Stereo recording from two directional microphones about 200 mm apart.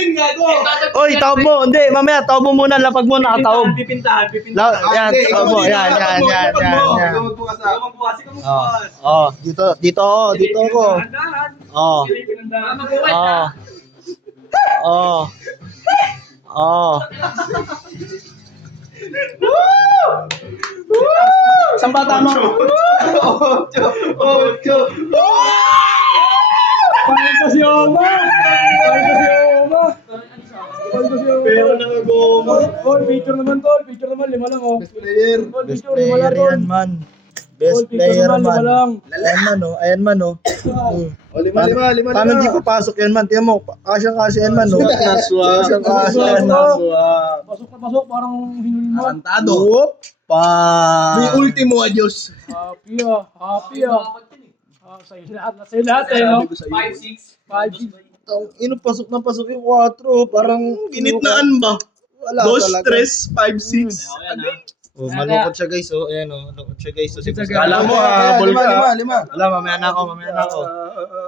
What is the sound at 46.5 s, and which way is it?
Speech, 20° left (ahead or behind).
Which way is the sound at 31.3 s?
50° left (ahead or behind).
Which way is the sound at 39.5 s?
10° right (ahead or behind).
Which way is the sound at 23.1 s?
40° left (ahead or behind).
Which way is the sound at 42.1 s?
10° right (ahead or behind).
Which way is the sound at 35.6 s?
5° left (ahead or behind).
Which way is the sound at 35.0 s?
25° left (ahead or behind).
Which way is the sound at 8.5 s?
5° right (ahead or behind).